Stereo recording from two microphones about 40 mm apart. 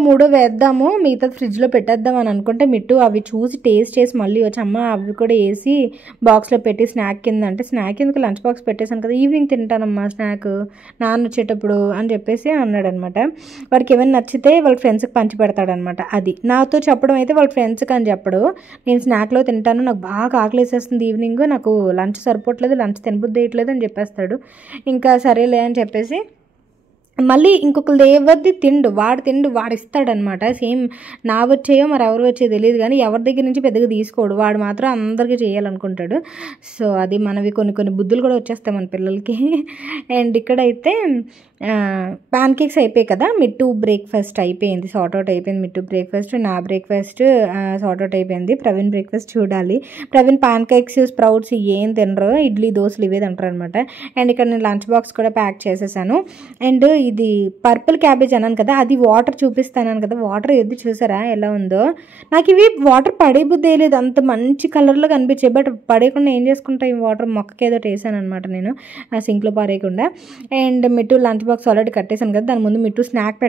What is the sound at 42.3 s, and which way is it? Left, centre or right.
A woman's voice, right.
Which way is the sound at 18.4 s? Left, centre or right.
Right.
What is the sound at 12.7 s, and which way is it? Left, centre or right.
Speech, right.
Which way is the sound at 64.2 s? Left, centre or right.
Right.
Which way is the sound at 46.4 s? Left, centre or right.
Right.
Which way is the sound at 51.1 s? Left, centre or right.
Right.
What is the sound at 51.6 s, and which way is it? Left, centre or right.
A woman's voice, right.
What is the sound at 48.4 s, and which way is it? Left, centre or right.
A woman's voice, right.